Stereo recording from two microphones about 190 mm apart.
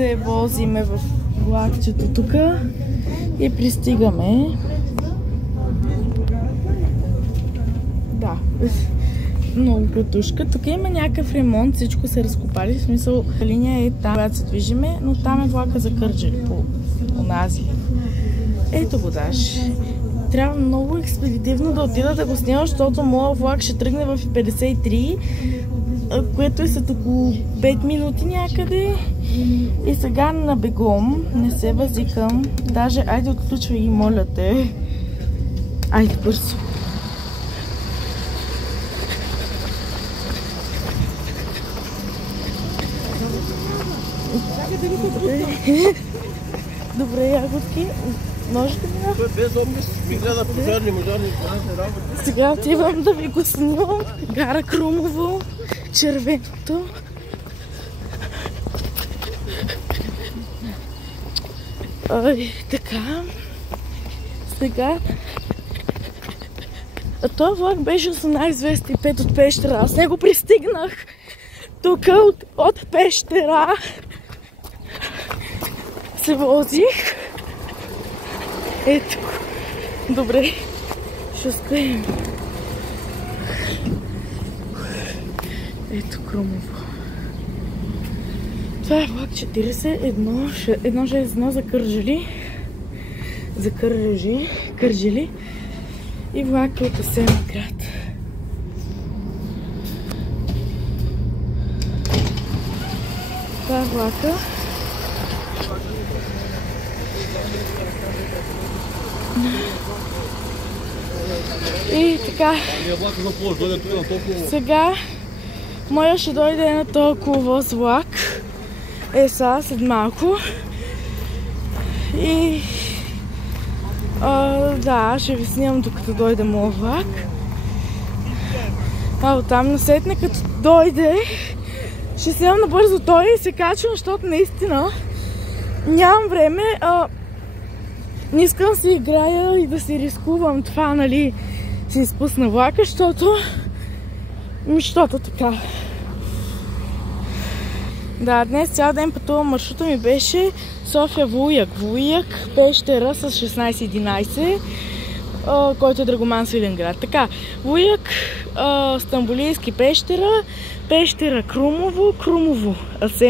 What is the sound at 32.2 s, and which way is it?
Speech, 20° right (ahead or behind).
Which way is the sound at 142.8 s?
20° left (ahead or behind).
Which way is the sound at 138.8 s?
25° left (ahead or behind).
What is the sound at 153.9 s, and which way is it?
Speech, 5° right (ahead or behind).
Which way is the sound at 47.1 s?
10° right (ahead or behind).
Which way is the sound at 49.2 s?
70° right (ahead or behind).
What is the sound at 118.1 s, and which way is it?
Speech, 10° right (ahead or behind).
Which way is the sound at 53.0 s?
5° right (ahead or behind).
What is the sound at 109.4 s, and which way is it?
Speech, 10° left (ahead or behind).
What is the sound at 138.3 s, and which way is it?
Speech, 5° left (ahead or behind).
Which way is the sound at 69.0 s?
15° right (ahead or behind).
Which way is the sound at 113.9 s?
50° left (ahead or behind).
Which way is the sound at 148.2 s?
Centre (ahead or behind).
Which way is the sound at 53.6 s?
20° right (ahead or behind).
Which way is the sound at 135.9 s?
15° right (ahead or behind).